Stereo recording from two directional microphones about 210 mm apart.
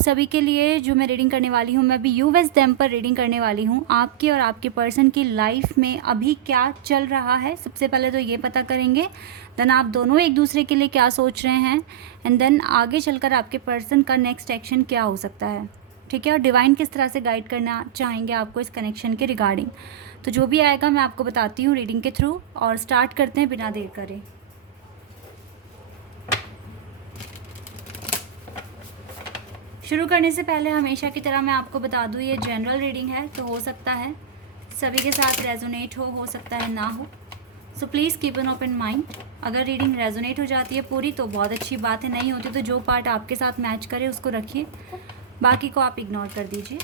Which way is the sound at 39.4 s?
55° right (ahead or behind).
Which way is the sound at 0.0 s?
50° right (ahead or behind).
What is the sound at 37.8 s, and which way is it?
Speech, 55° right (ahead or behind).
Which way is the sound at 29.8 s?
50° right (ahead or behind).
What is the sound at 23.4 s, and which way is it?
Speech, 50° right (ahead or behind).